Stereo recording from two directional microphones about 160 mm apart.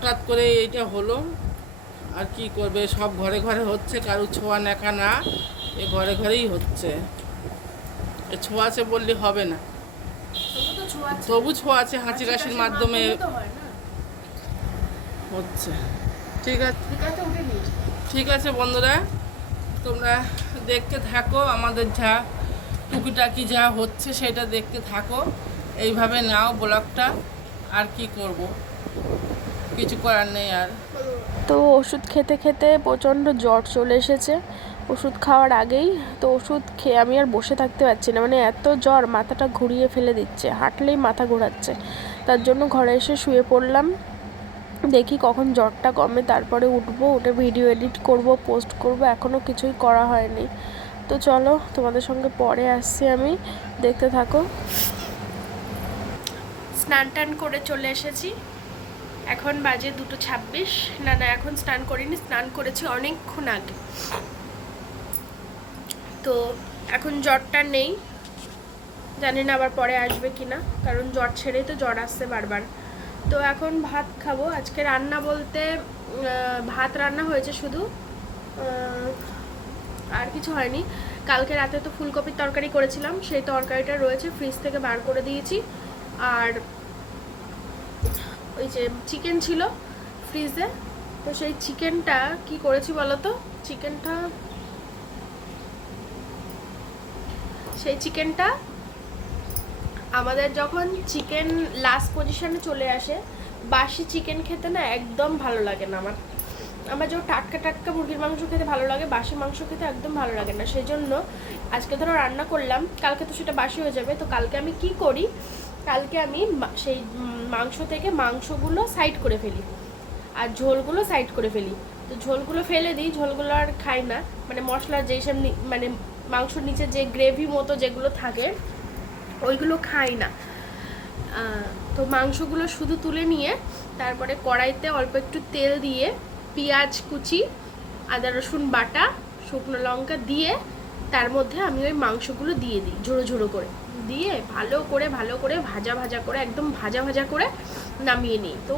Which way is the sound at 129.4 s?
10° left (ahead or behind).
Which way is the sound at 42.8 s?
35° right (ahead or behind).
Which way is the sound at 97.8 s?
5° left (ahead or behind).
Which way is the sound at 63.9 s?
5° left (ahead or behind).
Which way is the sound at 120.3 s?
5° left (ahead or behind).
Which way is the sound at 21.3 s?
Centre (ahead or behind).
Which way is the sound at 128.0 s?
5° left (ahead or behind).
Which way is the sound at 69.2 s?
Centre (ahead or behind).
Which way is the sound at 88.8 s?
5° left (ahead or behind).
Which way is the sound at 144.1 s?
5° left (ahead or behind).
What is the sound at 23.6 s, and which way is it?
Speech, 40° right (ahead or behind).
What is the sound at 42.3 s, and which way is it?
Speech, 35° right (ahead or behind).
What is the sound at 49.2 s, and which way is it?
Speech, 30° right (ahead or behind).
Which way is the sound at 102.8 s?
10° left (ahead or behind).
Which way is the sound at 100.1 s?
5° left (ahead or behind).